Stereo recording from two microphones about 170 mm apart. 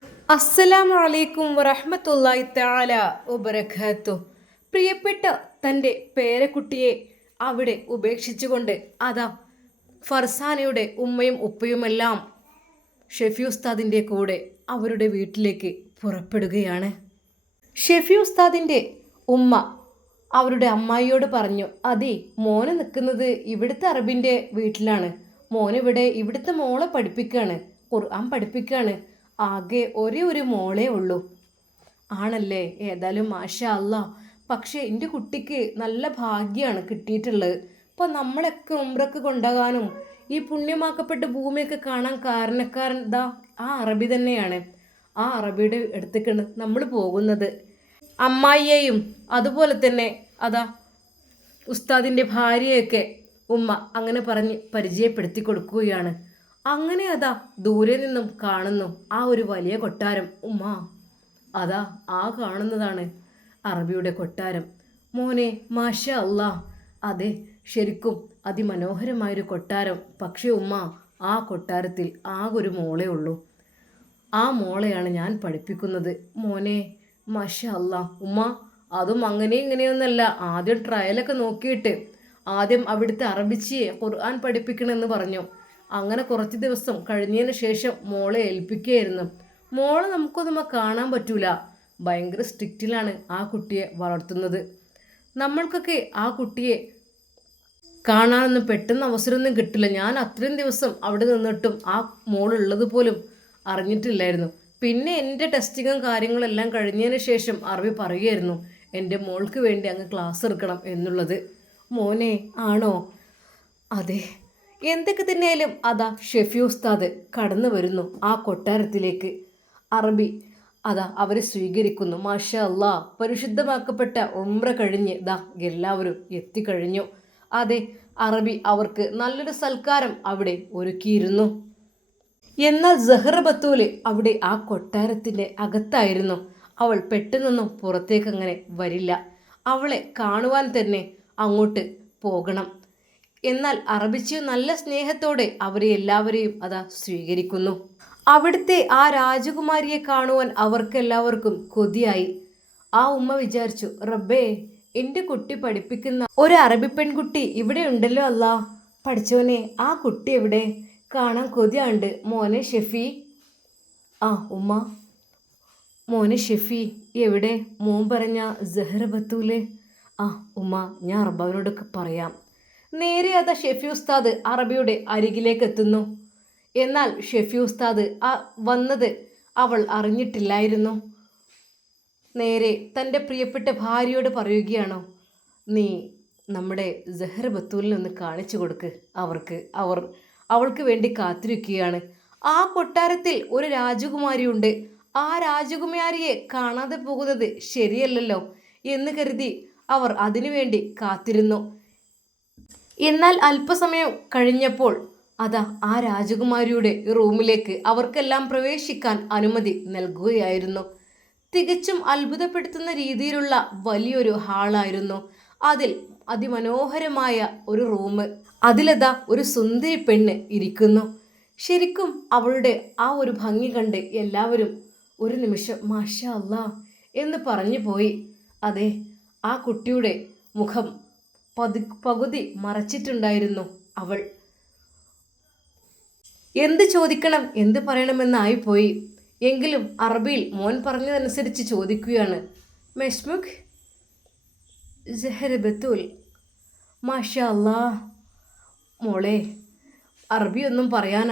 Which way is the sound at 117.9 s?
25° left (ahead or behind).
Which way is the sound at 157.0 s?
10° left (ahead or behind).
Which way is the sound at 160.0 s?
15° left (ahead or behind).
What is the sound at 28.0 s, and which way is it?
A woman's voice, 30° left (ahead or behind).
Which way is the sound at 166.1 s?
5° left (ahead or behind).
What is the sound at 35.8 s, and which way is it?
A woman's voice, 5° left (ahead or behind).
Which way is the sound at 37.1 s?
Centre (ahead or behind).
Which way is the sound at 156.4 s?
Centre (ahead or behind).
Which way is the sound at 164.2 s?
10° left (ahead or behind).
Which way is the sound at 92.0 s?
10° left (ahead or behind).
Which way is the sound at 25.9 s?
5° left (ahead or behind).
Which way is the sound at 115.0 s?
Centre (ahead or behind).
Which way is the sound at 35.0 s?
25° left (ahead or behind).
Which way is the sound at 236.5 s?
5° right (ahead or behind).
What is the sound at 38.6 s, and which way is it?
Speech, 45° left (ahead or behind).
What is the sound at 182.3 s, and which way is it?
Speech, centre (ahead or behind).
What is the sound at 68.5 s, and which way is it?
Speech, 10° left (ahead or behind).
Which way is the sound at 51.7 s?
5° left (ahead or behind).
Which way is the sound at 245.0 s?
5° right (ahead or behind).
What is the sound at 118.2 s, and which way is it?
A woman's voice, 10° left (ahead or behind).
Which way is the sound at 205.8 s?
Centre (ahead or behind).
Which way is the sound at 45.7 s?
15° left (ahead or behind).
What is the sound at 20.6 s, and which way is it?
Speech, 5° left (ahead or behind).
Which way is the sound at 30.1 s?
5° left (ahead or behind).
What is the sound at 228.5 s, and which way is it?
A woman's voice, 5° left (ahead or behind).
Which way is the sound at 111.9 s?
25° left (ahead or behind).